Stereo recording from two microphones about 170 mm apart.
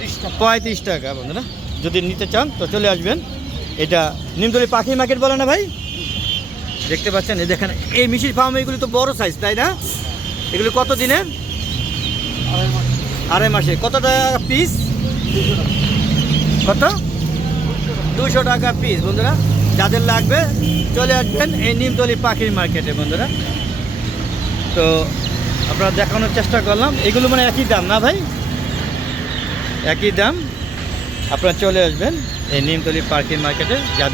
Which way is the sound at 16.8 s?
10° left (ahead or behind).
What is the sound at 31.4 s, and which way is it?
Speech, 5° left (ahead or behind).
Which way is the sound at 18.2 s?
15° left (ahead or behind).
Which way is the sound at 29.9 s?
Centre (ahead or behind).